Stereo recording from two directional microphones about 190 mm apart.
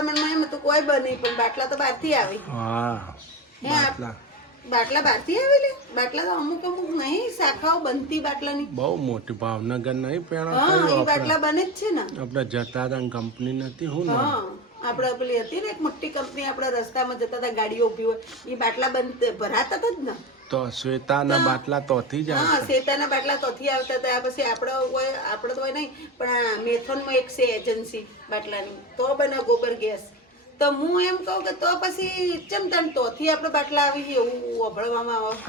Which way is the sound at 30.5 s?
50° left (ahead or behind).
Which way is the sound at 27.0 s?
50° left (ahead or behind).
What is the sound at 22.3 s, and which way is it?
Speech, 50° left (ahead or behind).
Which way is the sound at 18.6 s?
50° left (ahead or behind).